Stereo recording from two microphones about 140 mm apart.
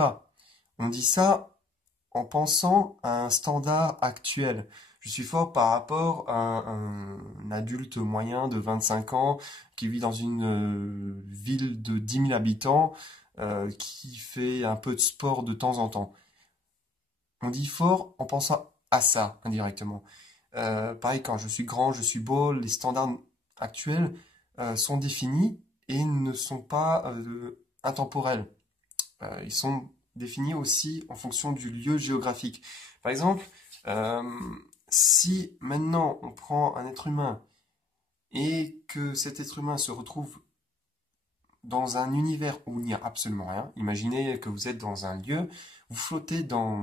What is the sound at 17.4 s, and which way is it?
Speech, 35° right (ahead or behind).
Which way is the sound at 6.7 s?
30° right (ahead or behind).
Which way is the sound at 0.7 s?
35° right (ahead or behind).